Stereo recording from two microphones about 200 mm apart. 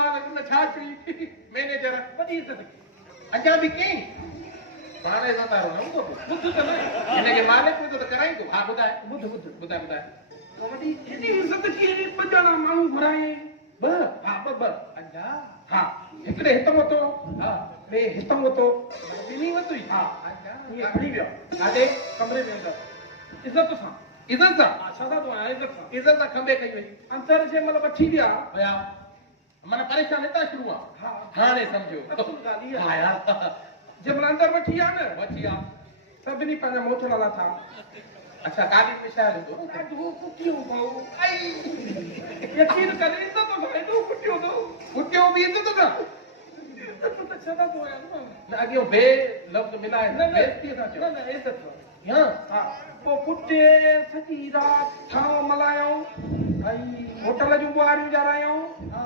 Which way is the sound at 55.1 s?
60° left (ahead or behind).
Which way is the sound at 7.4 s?
60° left (ahead or behind).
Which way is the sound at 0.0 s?
65° left (ahead or behind).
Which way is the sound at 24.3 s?
60° left (ahead or behind).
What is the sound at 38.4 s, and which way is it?
A man's voice, 60° left (ahead or behind).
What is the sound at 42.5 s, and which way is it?
Speech, 60° left (ahead or behind).